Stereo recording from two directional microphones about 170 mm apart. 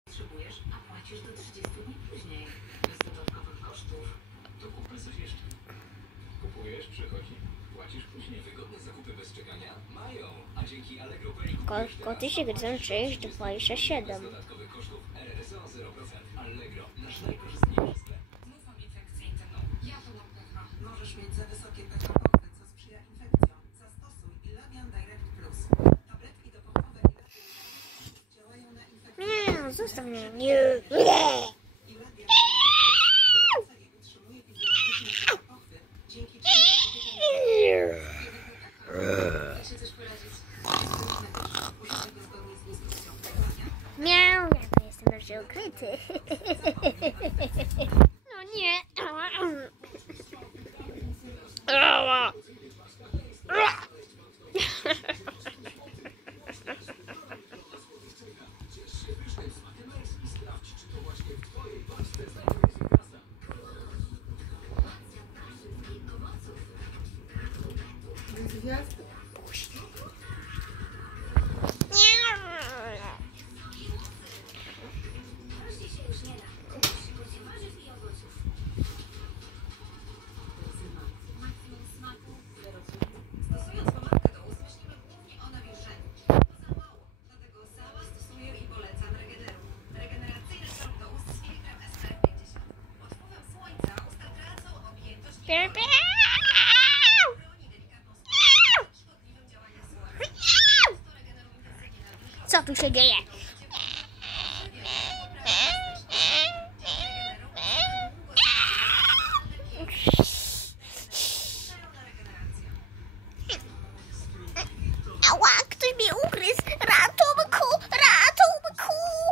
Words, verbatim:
Potrzebujesz, a płacisz do trzydziestu dni później. Bez dodatkowych kosztów. To kupmy coś jeszcze. Kupujesz, przychodzi, płacisz później. Wygodne zakupy bez czekania mają, a dzięki Allegro Pay kupujesz teraz. Koty gryzą sześć dwadzieścia siedem. Bez dodatkowych kosztów R R S O zero procent. Allegro, nasz najkorzystniejszy sklep. Znów mam infekcję interną. Ja to mam pecha. Możesz mieć za wysokie pH połowy, co sprzyja infekcjom. Zastosuj Ilamian Direct Plus. Tabletki dopompowe Ilamian działają na infekcję. Nie, zostaw mnie. Nie. Miau, ja to jestem dobrze ukryty. No nie. Ała. Co tu się dzieje? Ała, ktoś mnie ugryzł. Ratunku, ratunku.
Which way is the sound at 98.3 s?
Centre (ahead or behind).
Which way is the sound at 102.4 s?
15° left (ahead or behind).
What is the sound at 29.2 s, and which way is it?
Speech, 5° left (ahead or behind).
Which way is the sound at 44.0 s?
Centre (ahead or behind).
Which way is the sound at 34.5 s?
5° left (ahead or behind).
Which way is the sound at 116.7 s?
Centre (ahead or behind).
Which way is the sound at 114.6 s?
10° left (ahead or behind).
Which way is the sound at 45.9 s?
30° left (ahead or behind).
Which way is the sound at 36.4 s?
5° left (ahead or behind).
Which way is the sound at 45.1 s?
20° left (ahead or behind).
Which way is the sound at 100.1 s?
Centre (ahead or behind).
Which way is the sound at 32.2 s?
5° left (ahead or behind).